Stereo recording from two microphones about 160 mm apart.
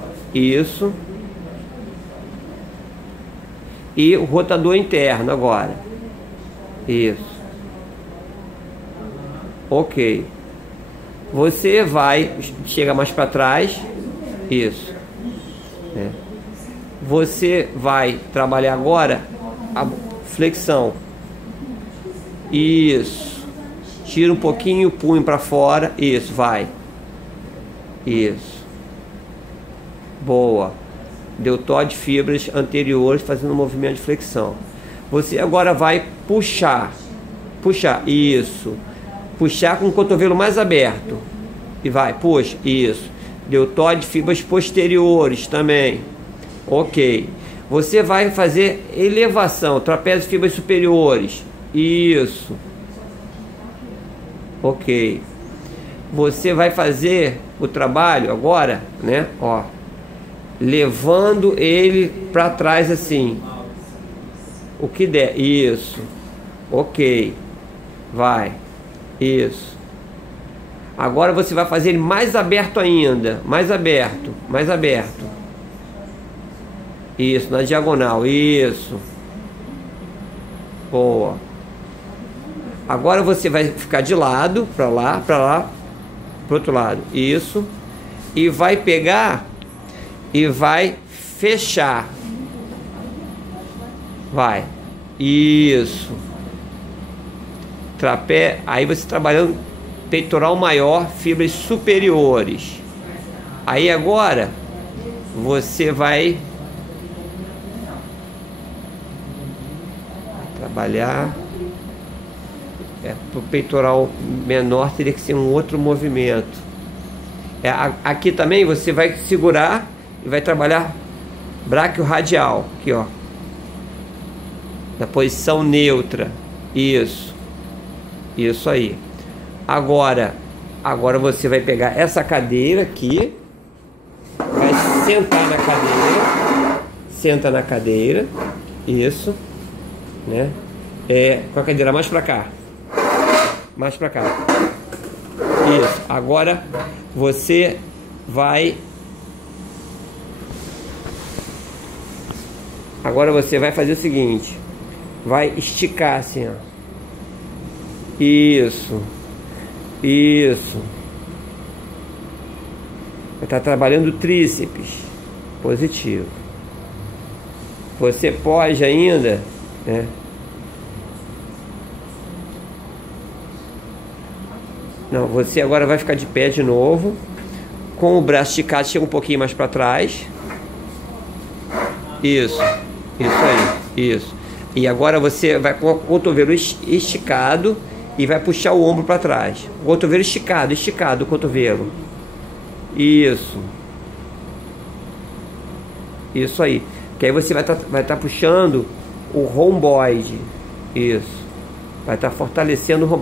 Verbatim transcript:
Isso. E o rotador interno agora. Isso. Ok. Você vai, chega mais para trás. Isso. É. Você vai trabalhar agora a flexão. Isso. Tira um pouquinho o punho para fora. Isso, vai. Isso. Boa. Deltóide fibras anteriores fazendo um movimento de flexão. Você agora vai puxar. Puxar. Isso. Puxar com o cotovelo mais aberto. E vai, puxa. Isso. Deltóide fibras posteriores também. Ok. Você vai fazer elevação. Trapézio fibras superiores. Isso. Ok. Você vai fazer o trabalho agora, né? Ó. Levando ele para trás assim. O que der. Isso. Ok. Vai. Isso. Agora você vai fazer ele mais aberto ainda. Mais aberto. Mais aberto. Isso. Na diagonal. Isso. Boa. Agora você vai ficar de lado. Para lá. Para lá. Para outro lado. Isso. E vai pegar. E vai fechar. Vai. Isso. Trapé. Aí você trabalhando peitoral maior, fibras superiores. Aí agora você vai trabalhar. É, pro peitoral menor teria que ser um outro movimento. É, aqui também você vai segurar e vai trabalhar bráquio radial, aqui ó, na posição neutra. Isso, isso aí. Agora, agora você vai pegar essa cadeira aqui, vai sentar na cadeira, senta na cadeira, isso, né? É, com a cadeira mais para cá, mais para cá. Isso. Agora você vai Agora você vai fazer o seguinte. Vai esticar assim, ó. Isso. Isso. Vai estar trabalhando o tríceps. Positivo. Você pode ainda, né? Não, você agora vai ficar de pé de novo. Com o braço esticado, chega um pouquinho mais para trás. Isso. Isso aí, isso. E agora você vai com o cotovelo esticado e vai puxar o ombro para trás. O cotovelo esticado, esticado o cotovelo. Isso. Isso aí. Que aí você vai estar tá, vai tá puxando o romboide. Isso. Vai estar tá fortalecendo o romboide.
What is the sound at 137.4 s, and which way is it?
Speech, 40° left (ahead or behind).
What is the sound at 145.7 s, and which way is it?
Speech, 50° left (ahead or behind).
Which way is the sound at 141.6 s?
45° left (ahead or behind).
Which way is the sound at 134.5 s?
45° left (ahead or behind).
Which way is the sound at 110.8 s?
Centre (ahead or behind).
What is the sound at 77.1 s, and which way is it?
Speech, 5° left (ahead or behind).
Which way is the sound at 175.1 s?
10° left (ahead or behind).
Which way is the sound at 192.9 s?
10° left (ahead or behind).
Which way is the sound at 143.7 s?
65° left (ahead or behind).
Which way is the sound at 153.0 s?
10° left (ahead or behind).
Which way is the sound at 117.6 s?
Centre (ahead or behind).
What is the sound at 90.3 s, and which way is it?
Speech, centre (ahead or behind).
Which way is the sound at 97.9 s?
Centre (ahead or behind).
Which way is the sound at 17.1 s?
5° left (ahead or behind).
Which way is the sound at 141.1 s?
35° left (ahead or behind).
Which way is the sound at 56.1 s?
5° left (ahead or behind).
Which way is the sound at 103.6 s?
Centre (ahead or behind).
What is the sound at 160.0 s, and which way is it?
Speech, 10° left (ahead or behind).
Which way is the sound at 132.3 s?
15° left (ahead or behind).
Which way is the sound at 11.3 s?
10° left (ahead or behind).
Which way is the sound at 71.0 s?
5° left (ahead or behind).